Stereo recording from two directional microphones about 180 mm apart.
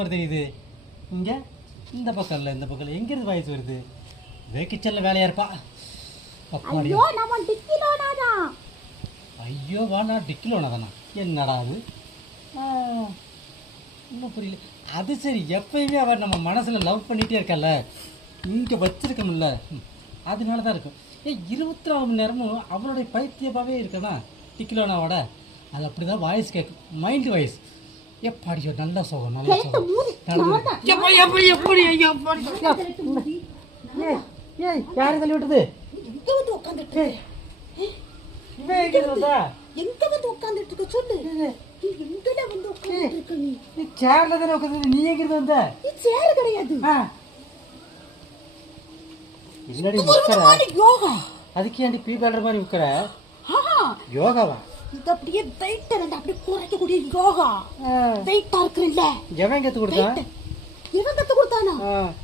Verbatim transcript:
தெரியுது இங்கே இந்த பக்கம் இல்லை இந்த பக்கம் எங்கிருந்து வாய்ஸ் வருது கிச்சனில் வேலையா இருப்பா ஐயோ நம்ம டிக்கிலோனா தான் ஐயோ வாண்ணா டிக்கிலோனா தானா என்னடா அது இன்னும் புரியல அது சரி எப்பயுமே அவர் நம்ம மனசில் லவ் பண்ணிகிட்டே இருக்கல இங்கே வச்சிருக்கோம்ல அதனால தான் இருக்கும் ஏ இருபத்தி நாலு மணி நேரமும் அவளுடைய பைத்தியமாகவே இருக்கனா டிக்கிலோனாவோட அது அப்படி தான் வாய்ஸ் கேட்கும் மைண்ட் வாய்ஸ் எப்பாடியோ நல்ல சோகம் நல்ல சோகம் எப்படி எப்படி ஏய் யாரு தள்ளி விட்டது எங்க வந்து உட்கார்ந்துட்டு இவே எங்க இருந்தா எங்க வந்து உட்கார்ந்துட்டு இருக்க சொல்லு எங்கடா வந்து உட்கார்ந்துட்டு இருக்க நீ நீ சேர்ல தான உட்கார்ந்து நீ எங்க இருந்து வந்த நீ சேர் கிடையாது இல்லடி உட்கார யோகா அதுக்கு ஏன்டி பீ பால்ற மாதிரி உட்கார ஆஹா யோகாவா இது அப்படியே வெயிட் ரெண்டு அப்படியே குறைக்க கூடிய யோகா வெயிட்டா இருக்குல்ல எவன் கத்து கொடுத்தா இவன் கத்து கொடுத்தானா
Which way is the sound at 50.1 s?
15° left (ahead or behind).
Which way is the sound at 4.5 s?
35° left (ahead or behind).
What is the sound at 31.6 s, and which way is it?
A man's voice, 35° right (ahead or behind).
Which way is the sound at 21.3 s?
30° left (ahead or behind).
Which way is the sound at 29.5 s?
15° right (ahead or behind).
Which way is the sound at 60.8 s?
25° left (ahead or behind).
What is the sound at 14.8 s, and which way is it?
Speech, 35° left (ahead or behind).